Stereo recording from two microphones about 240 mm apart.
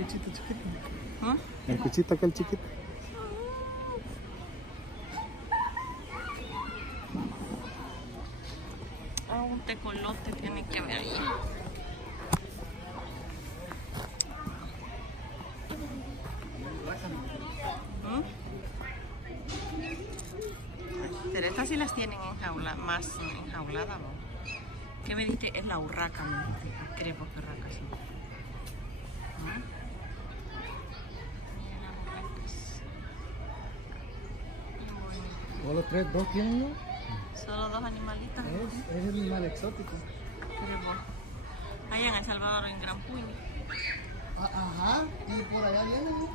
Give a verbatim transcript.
Cita-cita. Hah? Yang kucita kali cikit. Ah, un tecolote tiene que ver ahí. ¿Mm? Pero estas sí las tienen enjauladas, más enjauladas, ¿no? ¿Qué me diste? Es la urraca, ¿no? Creo que urraca, sí. ¿Mm? ¿Solo tres, dos tienen, no? Solo dos animalitos. Es, es el animal exótico. Allá en El Salvador en Gran Puño. Ajá, y por allá vienen.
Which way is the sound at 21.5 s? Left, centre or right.
Centre.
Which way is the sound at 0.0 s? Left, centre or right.
Right.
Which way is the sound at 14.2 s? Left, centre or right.
Centre.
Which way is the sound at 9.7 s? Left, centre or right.
Centre.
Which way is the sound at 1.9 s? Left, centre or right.
Centre.